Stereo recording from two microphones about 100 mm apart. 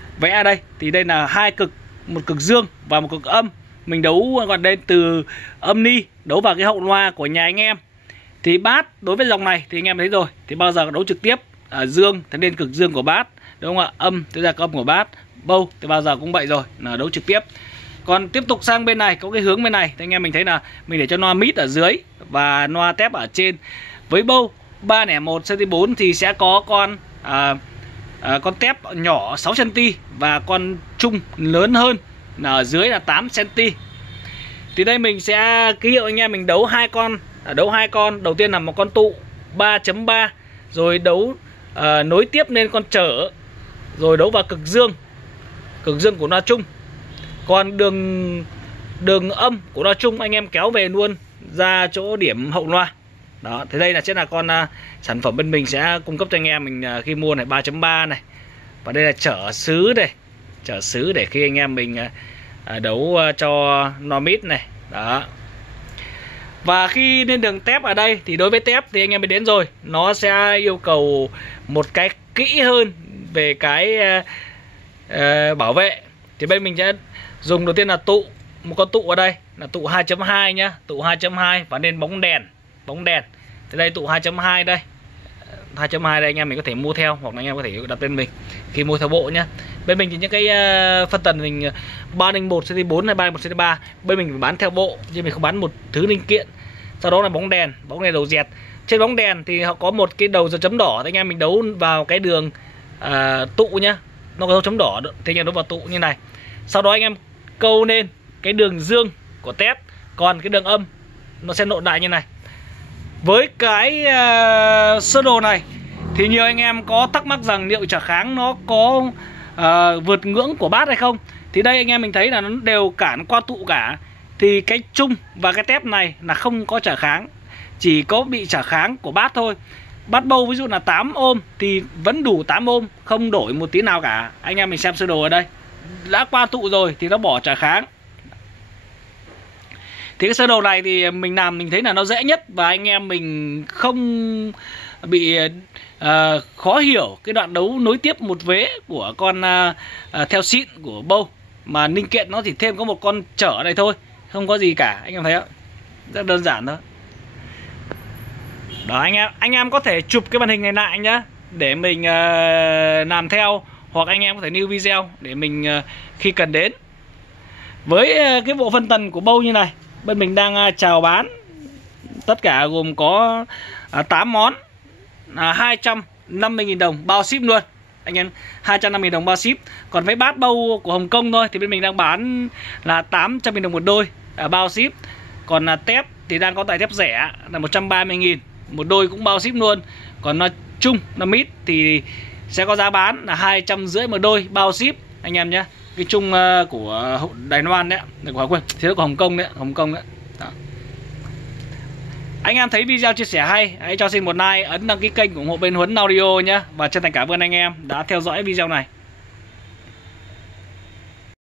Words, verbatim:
vẽ đây thì đây là hai cực, một cực dương và một cực âm. Mình đấu còn đây từ âm ni đấu vào cái hậu loa của nhà anh em. Thì bát đối với dòng này thì anh em thấy rồi, thì bao giờ đấu trực tiếp ở dương thế nên cực dương của bát, đúng không ạ? Âm thế ra âm của bát, bâu thì bao giờ cũng vậy rồi, là đấu trực tiếp. Còn tiếp tục sang bên này, có cái hướng bên này thì anh em mình thấy là mình để cho loa mít ở dưới và loa tép ở trên. Với bâu ba không một xê tê bốn thì sẽ có con à, à, con tép nhỏ sáu xăng ti mét và con trung lớn hơn là ở dưới là tám xăng ti mét. Thì đây mình sẽ ký hiệu anh em mình đấu hai con, à, đấu hai con. Đầu tiên là một con tụ ba chấm ba, rồi đấu à, nối tiếp lên con trở, rồi đấu vào cực dương, cực dương của loa trung. Còn đường đường âm của loa trung anh em kéo về luôn ra chỗ điểm hậu loa. Đó, thế đây là sẽ là con uh, sản phẩm bên mình sẽ cung cấp cho anh em mình uh, khi mua này, ba chấm ba này. Và đây là trở sứ đây, trở sứ để khi anh em mình uh, đấu uh, cho loa mít này. Đó. Và khi lên đường tép ở đây thì đối với tép thì anh em mới đến rồi, nó sẽ yêu cầu một cái kỹ hơn về cái uh, uh, bảo vệ. Thì bên mình sẽ dùng đầu tiên là tụ, một con tụ ở đây là tụ hai chấm hai nhá, tụ hai chấm hai và nên bóng đèn, bóng đèn. Thì đây tụ hai chấm hai đây, hai chấm hai đây anh em mình có thể mua theo, hoặc là anh em có thể đặt bên mình khi mua theo bộ nhá. Bên mình thì những cái uh, phân tần mình ba không một xê tê bốn hay ba không một xê tê ba bên mình phải bán theo bộ, chứ mình không bán một thứ linh kiện. Sau đó là bóng đèn, bóng đèn đầu dẹt. Trên bóng đèn thì họ có một cái đầu dấu chấm đỏ, thì anh em mình đấu vào cái đường uh, tụ nhá, nó có dấu chấm đỏ thì anh em đấu vào tụ như này. Sau đó anh em câu lên cái đường dương của tép, còn cái đường âm nó sẽ nộn lại như này. Với cái uh, sơ đồ này thì nhiều anh em có thắc mắc rằng liệu trở kháng nó có uh, vượt ngưỡng của bát hay không. Thì đây anh em mình thấy là nó đều cản qua tụ cả. Thì cái chung và cái tép này là không có trở kháng, chỉ có bị trở kháng của bát thôi. Bát bâu ví dụ là tám ôm thì vẫn đủ tám ôm, không đổi một tí nào cả. Anh em mình xem sơ đồ ở đây, đã qua tụ rồi thì nó bỏ trở kháng. Thì cái sơ đồ này thì mình làm mình thấy là nó dễ nhất, và anh em mình không bị uh, khó hiểu cái đoạn đấu nối tiếp một vế của con uh, uh, theo xịn của bâu, mà linh kiện nó chỉ thêm có một con trở này thôi, không có gì cả. Anh em thấy không? Rất đơn giản thôi. Đó anh em, anh em có thể chụp cái màn hình này lại nhá, để mình uh, làm theo, hoặc anh em có thể new video để mình uh, khi cần đến. Với uh, cái bộ phân tần của bâu như này, bên mình đang uh, chào bán tất cả gồm có uh, tám món, uh, hai trăm năm mươi nghìn đồng bao ship luôn anh em, hai trăm năm mươi nghìn đồng bao ship. Còn với bát bâu của Hồng Kông thôi thì bên mình đang bán là tám trăm nghìn đồng một đôi, uh, bao ship. Còn uh, tép thì đang có tài tép rẻ là một trăm ba mươi nghìn một đôi cũng bao ship luôn. Còn nó uh, chung, nó mít thì sẽ có giá bán là hai trăm rưỡi một đôi bao ship anh em nhé. Cái chung uh, của Đài Loan đấy, của quên, thế của Hồng Kông đấy, Hồng Kông đấy. Đó. Anh em thấy video chia sẻ hay, hãy cho xin một like, ấn đăng ký kênh ủng hộ bên Huấn Audio nhé. Và chân thành cảm ơn anh em đã theo dõi video này.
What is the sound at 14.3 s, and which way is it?
Speech, 40° left (ahead or behind).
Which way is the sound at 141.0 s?
35° left (ahead or behind).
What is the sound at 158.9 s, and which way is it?
A man's voice, 20° left (ahead or behind).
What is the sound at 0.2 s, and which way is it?
Speech, 30° left (ahead or behind).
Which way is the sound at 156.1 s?
25° left (ahead or behind).